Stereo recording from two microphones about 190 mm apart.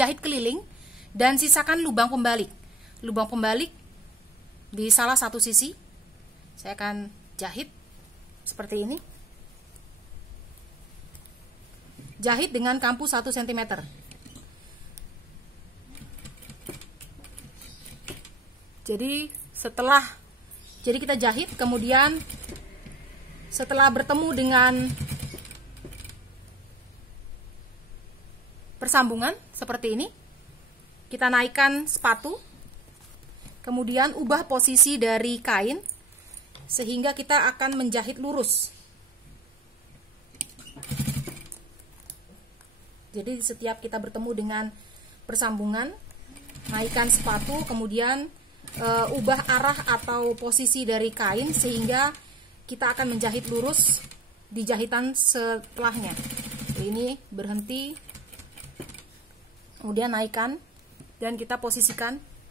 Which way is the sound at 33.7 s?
20° right (ahead or behind).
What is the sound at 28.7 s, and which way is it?
A woman's voice, 10° right (ahead or behind).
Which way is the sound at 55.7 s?
35° right (ahead or behind).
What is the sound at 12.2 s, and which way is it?
A woman's voice, 25° right (ahead or behind).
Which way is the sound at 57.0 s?
25° right (ahead or behind).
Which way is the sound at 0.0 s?
5° right (ahead or behind).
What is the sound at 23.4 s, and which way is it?
A woman's voice, 25° right (ahead or behind).